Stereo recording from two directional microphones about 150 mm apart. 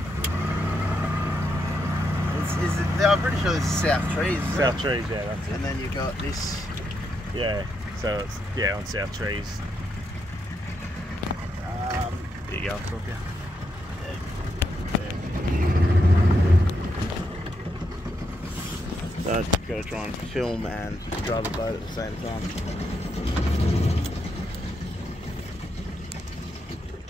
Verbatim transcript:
It's, is it, I'm pretty sure this is South Trees. South it? Trees, yeah, that's it. And then you've got this. Yeah, so it's yeah on South Trees. Um, there you go, I'll talk you. So I've got to try and film and drive a boat at the same time.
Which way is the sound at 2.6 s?
Centre (ahead or behind).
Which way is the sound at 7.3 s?
30° right (ahead or behind).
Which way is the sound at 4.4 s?
25° right (ahead or behind).